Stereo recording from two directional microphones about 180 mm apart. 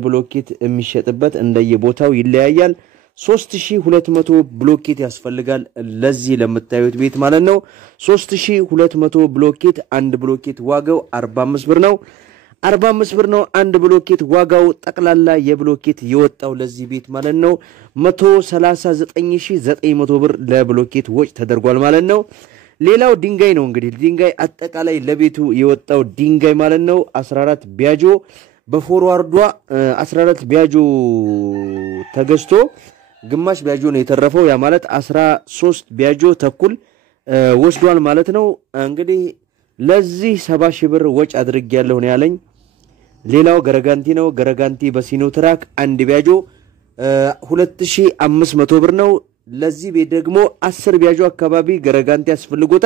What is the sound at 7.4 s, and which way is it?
Speech, 50° right (ahead or behind).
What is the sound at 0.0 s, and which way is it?
Speech, 50° right (ahead or behind).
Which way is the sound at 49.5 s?
20° right (ahead or behind).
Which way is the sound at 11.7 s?
45° right (ahead or behind).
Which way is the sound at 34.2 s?
50° right (ahead or behind).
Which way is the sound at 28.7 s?
20° right (ahead or behind).